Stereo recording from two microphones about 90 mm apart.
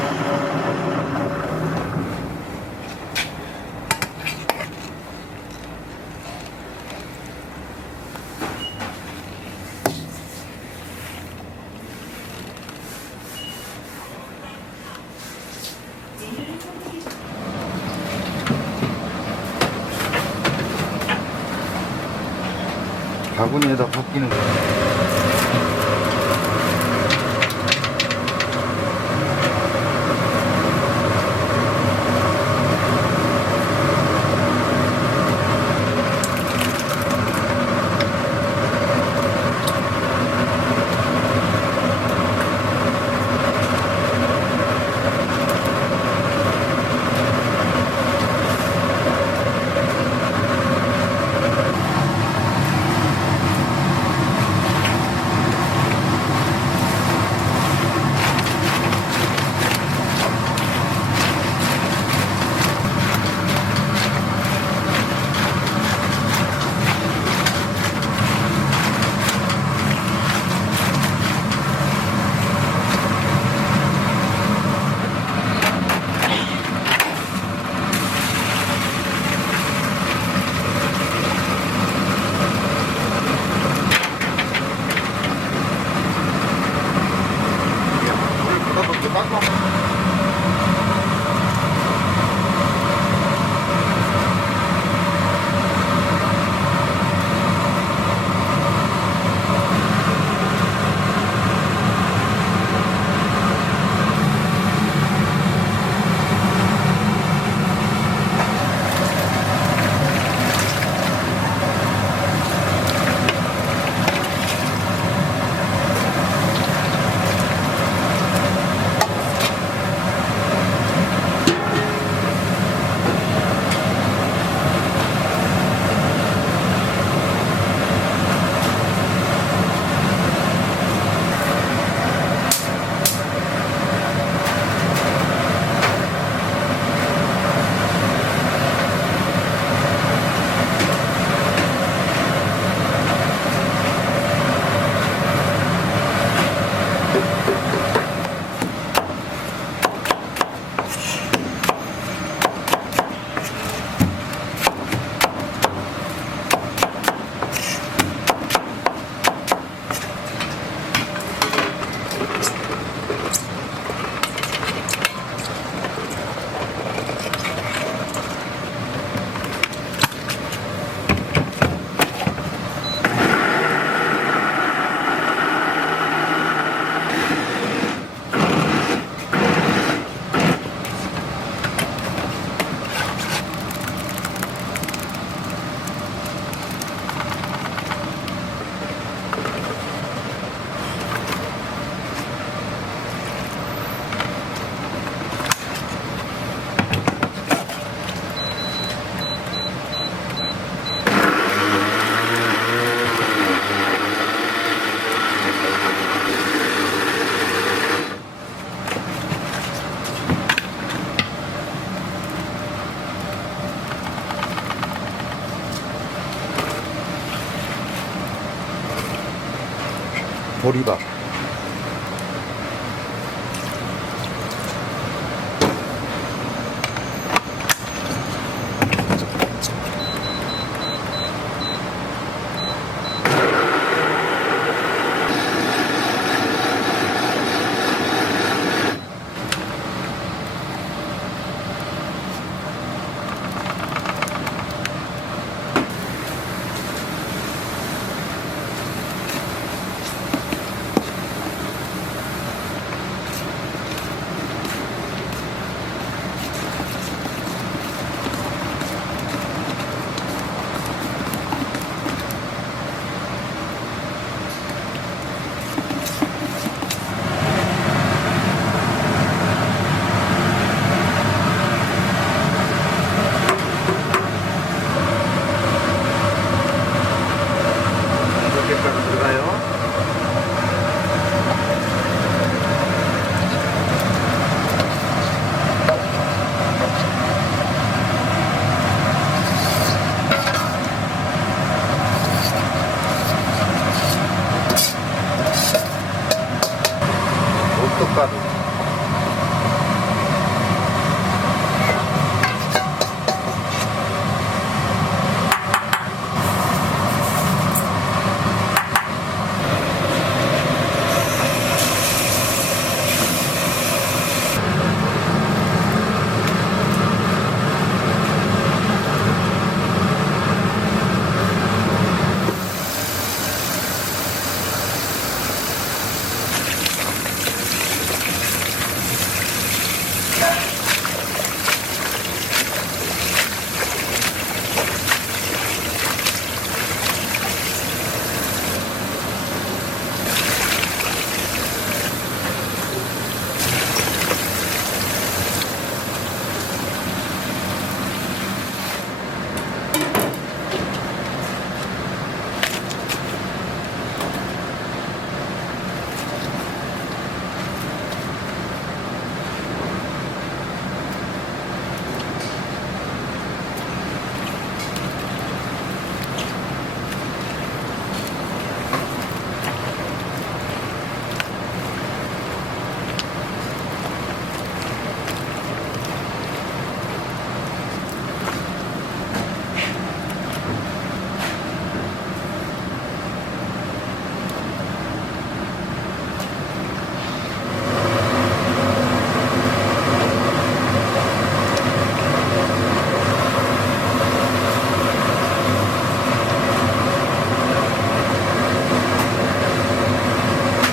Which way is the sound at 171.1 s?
20° left (ahead or behind).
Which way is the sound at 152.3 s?
Centre (ahead or behind).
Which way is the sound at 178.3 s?
10° left (ahead or behind).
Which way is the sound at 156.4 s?
Centre (ahead or behind).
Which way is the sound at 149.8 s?
5° left (ahead or behind).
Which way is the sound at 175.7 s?
15° left (ahead or behind).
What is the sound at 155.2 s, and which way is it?
Chop, centre (ahead or behind).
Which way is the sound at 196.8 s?
25° left (ahead or behind).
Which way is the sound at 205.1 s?
5° left (ahead or behind).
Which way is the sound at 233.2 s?
15° left (ahead or behind).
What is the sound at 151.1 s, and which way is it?
Chop, centre (ahead or behind).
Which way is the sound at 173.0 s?
15° left (ahead or behind).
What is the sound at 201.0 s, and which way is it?
Vehicle, 10° left (ahead or behind).